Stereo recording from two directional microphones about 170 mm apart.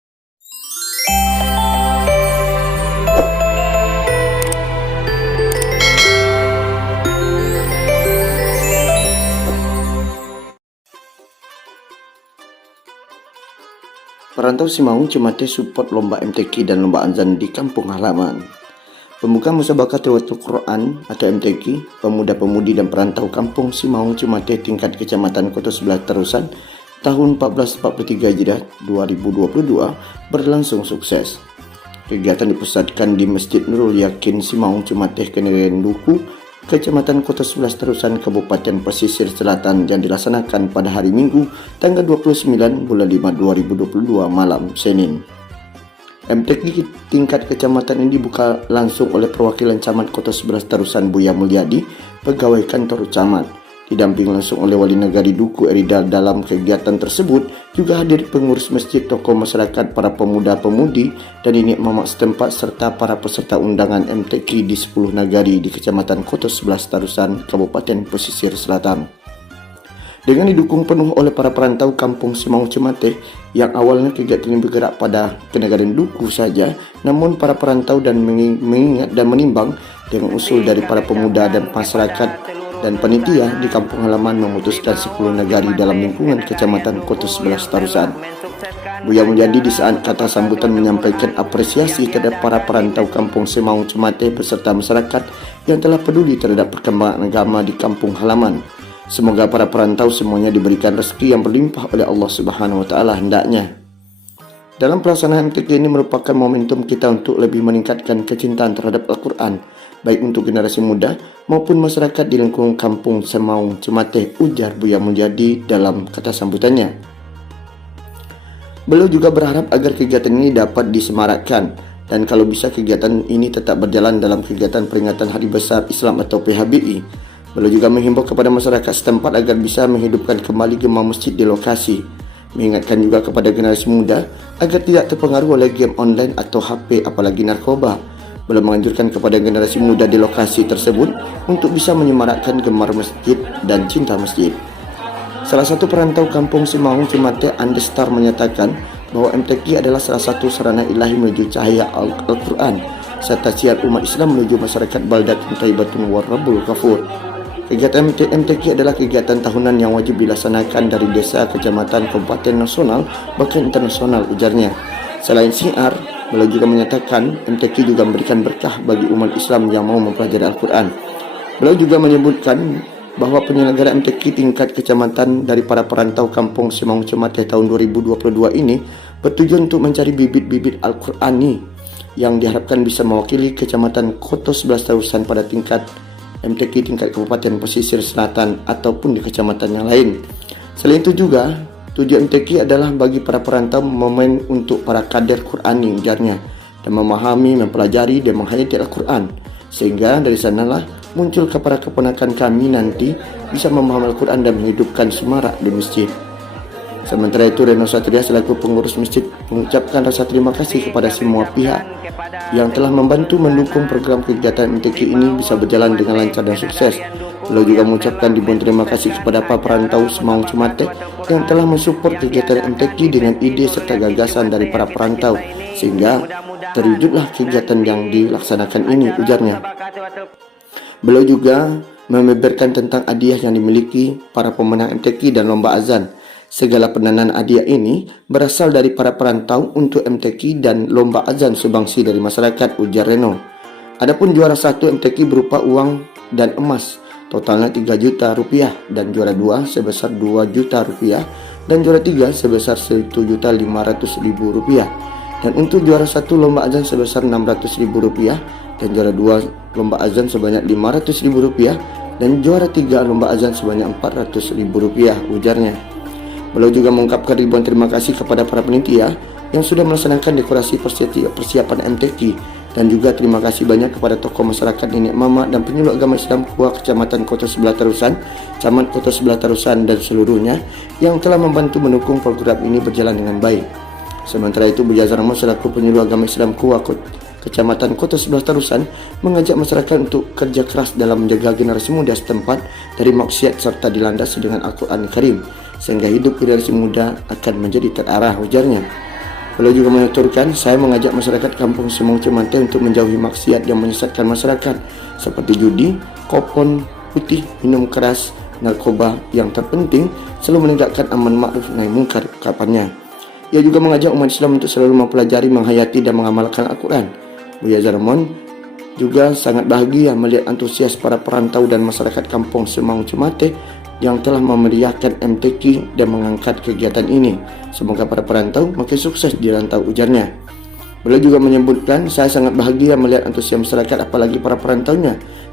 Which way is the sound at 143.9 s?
30° left (ahead or behind).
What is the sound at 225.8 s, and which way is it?
Speech, 35° left (ahead or behind).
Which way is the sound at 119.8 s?
30° left (ahead or behind).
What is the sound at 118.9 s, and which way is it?
Speech, 25° left (ahead or behind).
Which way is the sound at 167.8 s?
25° left (ahead or behind).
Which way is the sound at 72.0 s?
20° left (ahead or behind).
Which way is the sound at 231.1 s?
30° left (ahead or behind).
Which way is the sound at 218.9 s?
30° left (ahead or behind).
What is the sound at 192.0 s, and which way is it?
Speech, 25° left (ahead or behind).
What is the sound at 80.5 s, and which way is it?
Speech, 5° left (ahead or behind).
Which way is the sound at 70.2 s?
30° left (ahead or behind).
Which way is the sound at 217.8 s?
20° left (ahead or behind).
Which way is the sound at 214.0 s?
25° left (ahead or behind).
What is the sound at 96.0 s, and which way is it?
Speech, 25° left (ahead or behind).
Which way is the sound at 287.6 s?
30° left (ahead or behind).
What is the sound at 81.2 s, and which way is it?
Speech, 25° left (ahead or behind).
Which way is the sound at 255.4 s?
30° left (ahead or behind).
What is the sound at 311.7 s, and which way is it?
Speech, 25° left (ahead or behind).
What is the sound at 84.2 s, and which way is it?
Speech, centre (ahead or behind).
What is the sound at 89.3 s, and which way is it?
Speech, 25° left (ahead or behind).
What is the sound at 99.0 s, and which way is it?
Speech, 25° left (ahead or behind).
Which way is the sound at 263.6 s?
30° left (ahead or behind).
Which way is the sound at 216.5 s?
30° left (ahead or behind).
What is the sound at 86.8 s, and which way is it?
Speech, 30° left (ahead or behind).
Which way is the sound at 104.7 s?
25° left (ahead or behind).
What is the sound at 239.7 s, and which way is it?
Speech, 25° left (ahead or behind).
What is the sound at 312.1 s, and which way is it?
Speech, 35° left (ahead or behind).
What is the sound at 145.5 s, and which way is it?
Speech, 25° left (ahead or behind).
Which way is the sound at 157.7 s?
30° left (ahead or behind).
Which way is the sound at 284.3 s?
20° left (ahead or behind).